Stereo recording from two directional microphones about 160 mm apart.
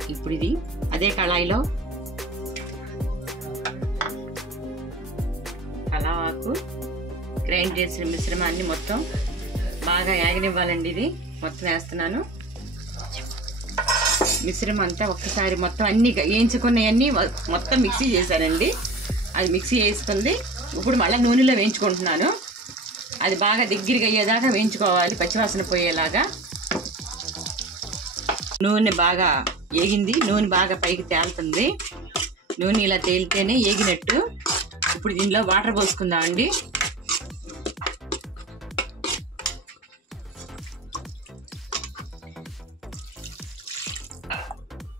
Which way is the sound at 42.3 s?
Centre (ahead or behind).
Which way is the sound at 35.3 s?
50° right (ahead or behind).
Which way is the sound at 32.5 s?
55° right (ahead or behind).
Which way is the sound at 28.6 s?
40° right (ahead or behind).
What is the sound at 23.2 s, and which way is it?
Speech, 40° right (ahead or behind).